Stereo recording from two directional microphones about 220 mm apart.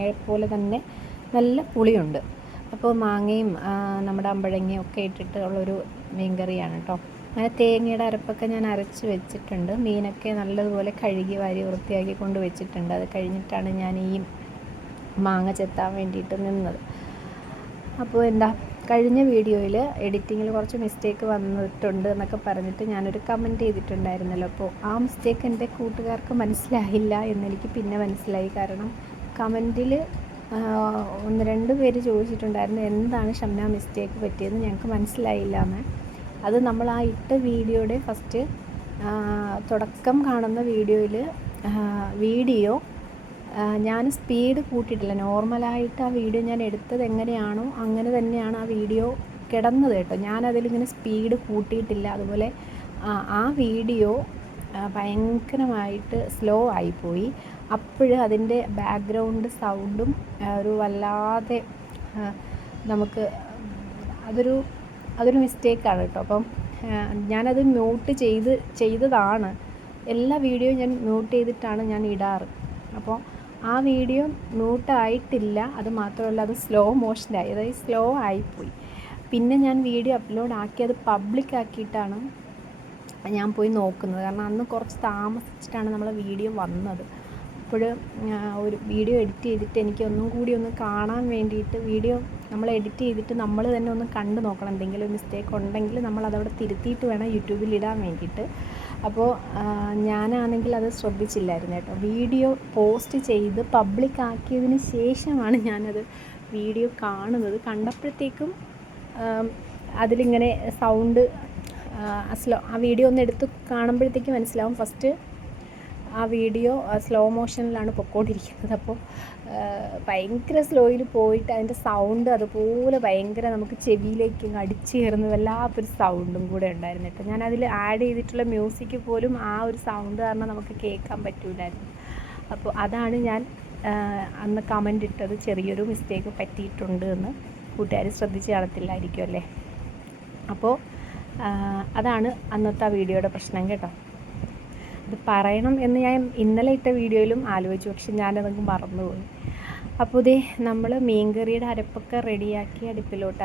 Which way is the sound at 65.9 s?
Centre (ahead or behind).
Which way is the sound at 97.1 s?
5° left (ahead or behind).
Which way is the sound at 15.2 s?
Centre (ahead or behind).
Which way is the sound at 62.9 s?
Centre (ahead or behind).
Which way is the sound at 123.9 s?
10° right (ahead or behind).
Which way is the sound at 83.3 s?
Centre (ahead or behind).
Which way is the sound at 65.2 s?
5° left (ahead or behind).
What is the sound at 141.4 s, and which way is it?
A woman's voice, 5° right (ahead or behind).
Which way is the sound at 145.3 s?
5° right (ahead or behind).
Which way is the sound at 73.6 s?
5° left (ahead or behind).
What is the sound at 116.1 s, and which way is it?
Speech, centre (ahead or behind).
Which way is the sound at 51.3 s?
5° left (ahead or behind).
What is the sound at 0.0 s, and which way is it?
A woman's voice, centre (ahead or behind).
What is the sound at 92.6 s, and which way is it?
A woman's voice, centre (ahead or behind).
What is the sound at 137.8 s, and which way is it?
Speech, 5° right (ahead or behind).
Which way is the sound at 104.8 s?
10° right (ahead or behind).